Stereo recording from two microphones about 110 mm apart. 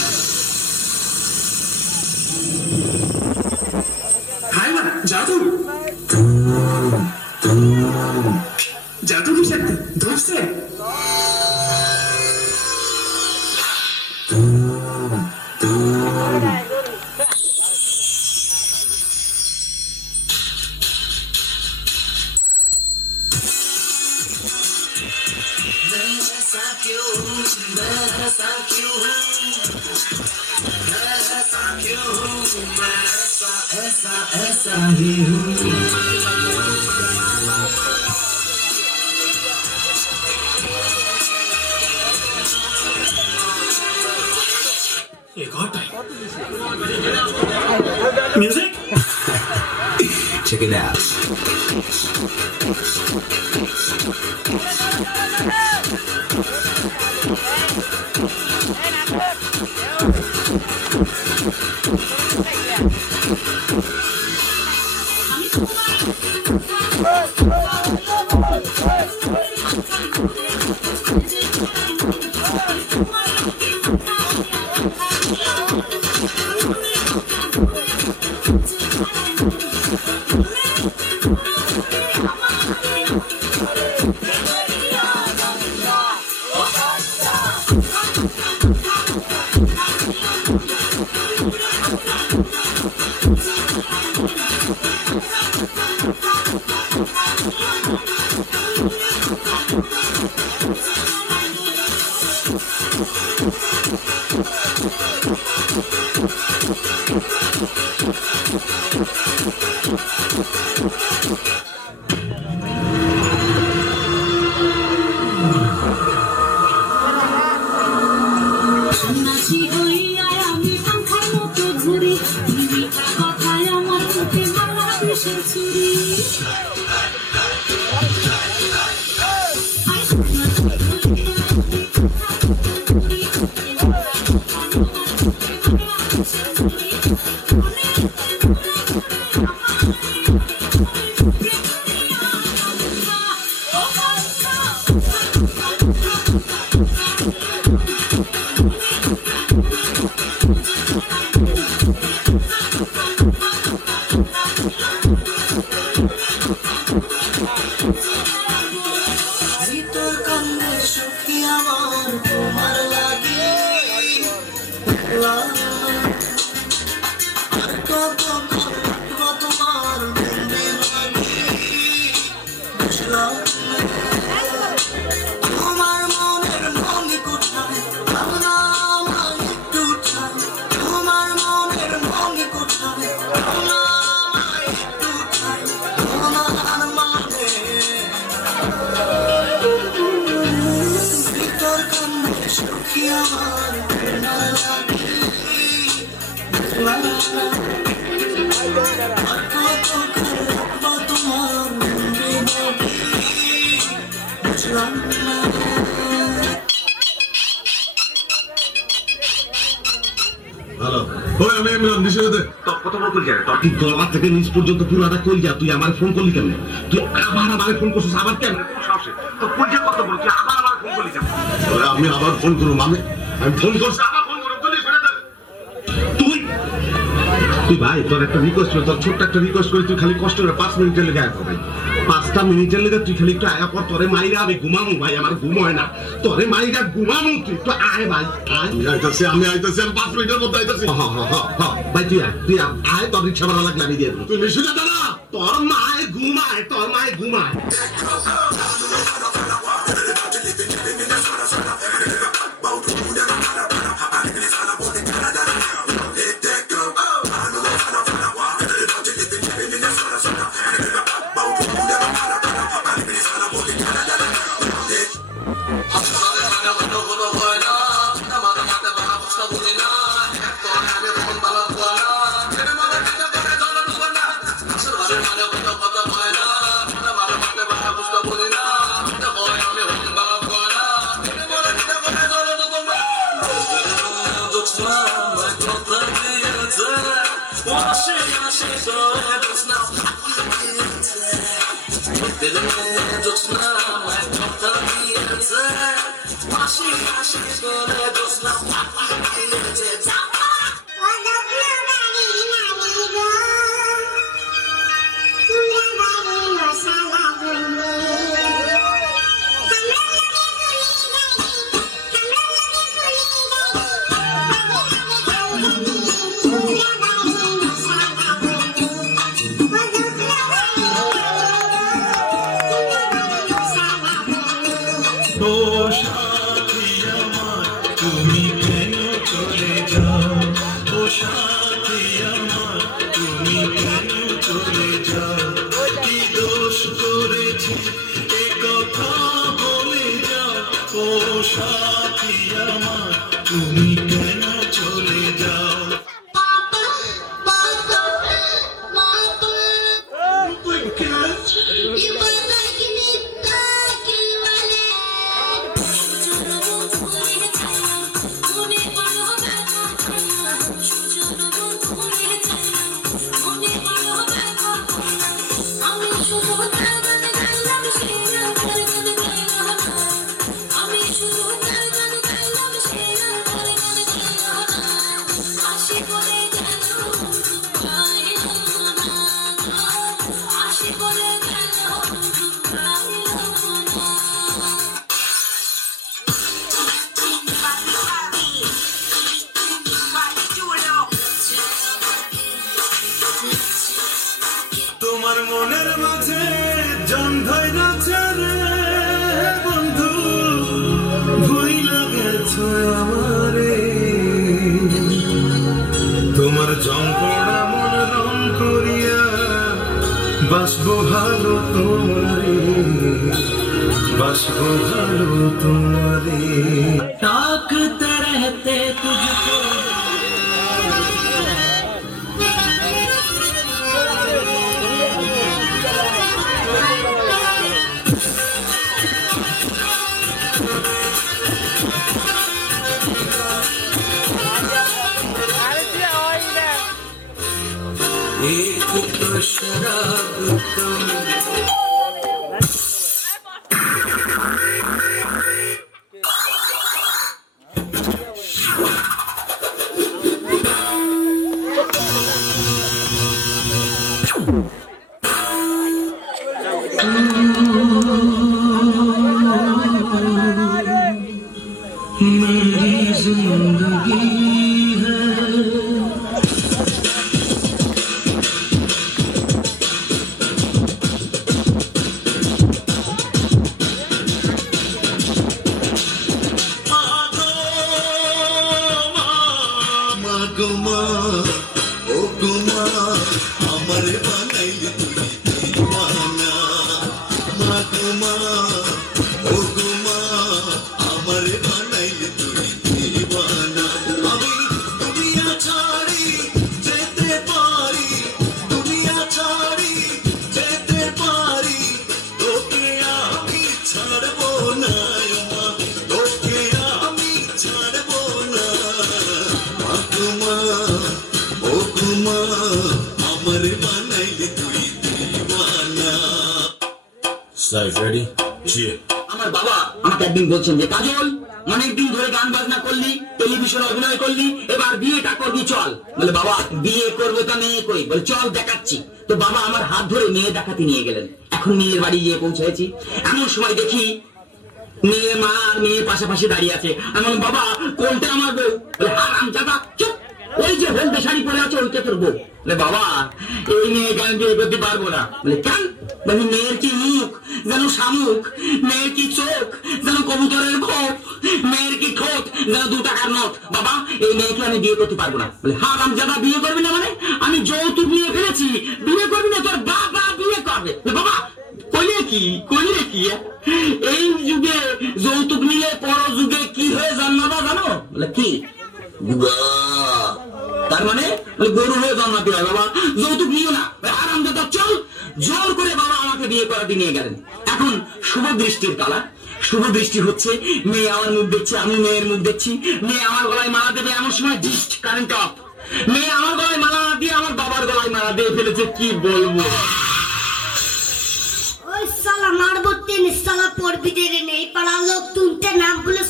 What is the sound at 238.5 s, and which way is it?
Speech, 5° left (ahead or behind).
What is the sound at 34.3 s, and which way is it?
Music, 20° left (ahead or behind).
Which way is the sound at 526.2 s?
20° left (ahead or behind).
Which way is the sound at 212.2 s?
20° left (ahead or behind).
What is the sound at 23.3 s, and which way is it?
Printer, 25° left (ahead or behind).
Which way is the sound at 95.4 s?
25° left (ahead or behind).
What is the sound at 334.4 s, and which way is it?
Music, 25° left (ahead or behind).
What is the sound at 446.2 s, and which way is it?
Alarm, 30° left (ahead or behind).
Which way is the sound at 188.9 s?
20° left (ahead or behind).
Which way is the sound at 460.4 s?
30° right (ahead or behind).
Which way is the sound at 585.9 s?
10° left (ahead or behind).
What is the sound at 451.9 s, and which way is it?
Music, 25° left (ahead or behind).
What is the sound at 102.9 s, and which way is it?
Music, 20° left (ahead or behind).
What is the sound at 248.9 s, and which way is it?
Music, 25° left (ahead or behind).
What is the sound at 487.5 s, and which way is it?
Music, 30° left (ahead or behind).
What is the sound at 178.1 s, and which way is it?
Music, 20° left (ahead or behind).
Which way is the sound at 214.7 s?
15° left (ahead or behind).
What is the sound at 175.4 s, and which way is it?
Music, 20° left (ahead or behind).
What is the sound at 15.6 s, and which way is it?
Music, 30° left (ahead or behind).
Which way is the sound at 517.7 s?
25° left (ahead or behind).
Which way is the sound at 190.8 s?
25° left (ahead or behind).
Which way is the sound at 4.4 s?
25° left (ahead or behind).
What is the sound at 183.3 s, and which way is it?
Music, 20° left (ahead or behind).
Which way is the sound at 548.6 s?
20° left (ahead or behind).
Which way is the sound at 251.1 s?
25° left (ahead or behind).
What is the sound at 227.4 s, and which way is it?
Speech, 10° left (ahead or behind).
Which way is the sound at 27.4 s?
25° left (ahead or behind).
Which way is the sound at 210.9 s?
20° left (ahead or behind).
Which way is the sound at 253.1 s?
25° left (ahead or behind).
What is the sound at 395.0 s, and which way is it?
Music, 25° left (ahead or behind).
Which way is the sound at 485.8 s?
30° left (ahead or behind).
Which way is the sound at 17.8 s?
25° left (ahead or behind).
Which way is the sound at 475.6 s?
25° left (ahead or behind).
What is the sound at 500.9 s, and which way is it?
Music, 25° left (ahead or behind).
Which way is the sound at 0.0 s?
20° left (ahead or behind).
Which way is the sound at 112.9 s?
25° left (ahead or behind).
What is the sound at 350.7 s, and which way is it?
Music, 25° left (ahead or behind).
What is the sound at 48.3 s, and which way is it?
Music, 20° left (ahead or behind).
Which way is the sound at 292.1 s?
25° left (ahead or behind).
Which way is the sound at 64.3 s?
25° left (ahead or behind).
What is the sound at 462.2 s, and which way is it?
Music, 25° left (ahead or behind).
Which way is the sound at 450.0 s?
35° left (ahead or behind).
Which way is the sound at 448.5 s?
25° left (ahead or behind).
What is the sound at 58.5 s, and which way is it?
Speech, 25° left (ahead or behind).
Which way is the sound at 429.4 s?
15° left (ahead or behind).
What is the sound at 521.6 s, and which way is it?
A man's voice, 20° left (ahead or behind).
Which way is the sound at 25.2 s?
25° left (ahead or behind).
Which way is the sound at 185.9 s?
20° left (ahead or behind).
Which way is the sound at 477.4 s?
25° left (ahead or behind).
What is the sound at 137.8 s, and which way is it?
Music, 25° left (ahead or behind).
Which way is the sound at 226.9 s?
15° left (ahead or behind).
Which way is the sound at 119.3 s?
25° left (ahead or behind).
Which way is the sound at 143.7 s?
25° left (ahead or behind).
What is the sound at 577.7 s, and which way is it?
Speech, 20° left (ahead or behind).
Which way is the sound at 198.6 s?
65° right (ahead or behind).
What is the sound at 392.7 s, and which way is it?
Music, 25° left (ahead or behind).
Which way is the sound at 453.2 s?
20° left (ahead or behind).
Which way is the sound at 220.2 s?
10° left (ahead or behind).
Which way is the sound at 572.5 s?
25° left (ahead or behind).